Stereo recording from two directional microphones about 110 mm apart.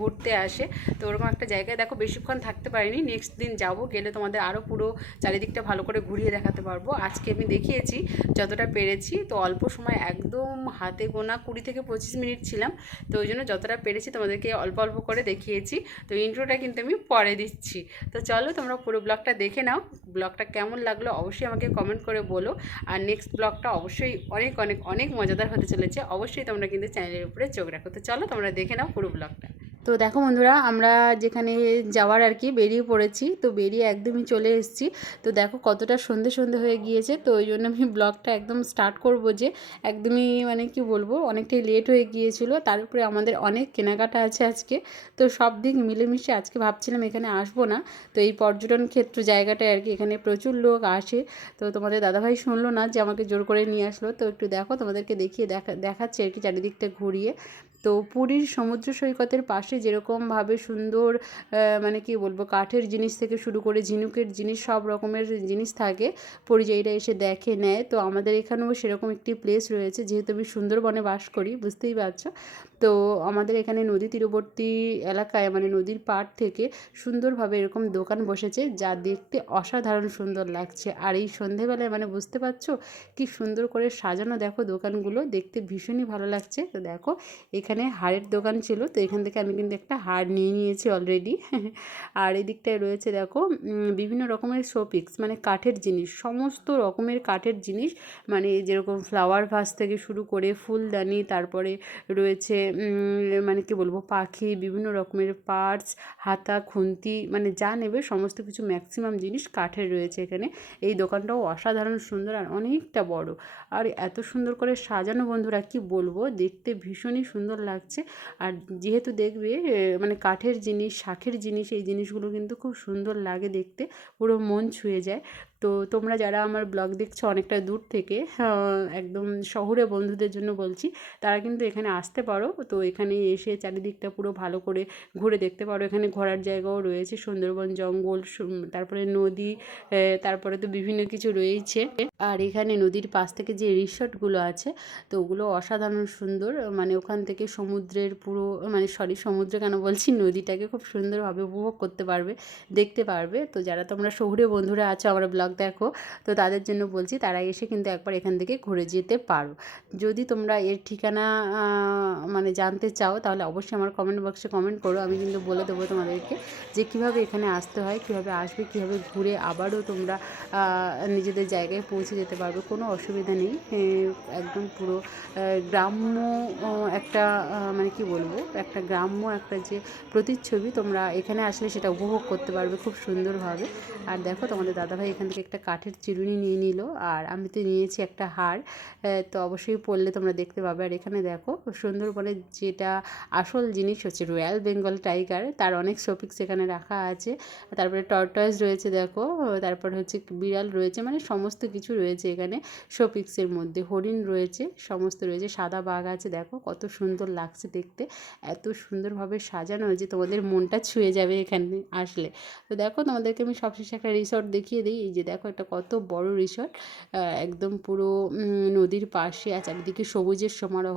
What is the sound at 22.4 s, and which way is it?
A woman's voice, 20° left (ahead or behind).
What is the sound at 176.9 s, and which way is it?
A woman's voice, 30° right (ahead or behind).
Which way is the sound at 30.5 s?
40° right (ahead or behind).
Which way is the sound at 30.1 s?
30° right (ahead or behind).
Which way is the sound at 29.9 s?
45° right (ahead or behind).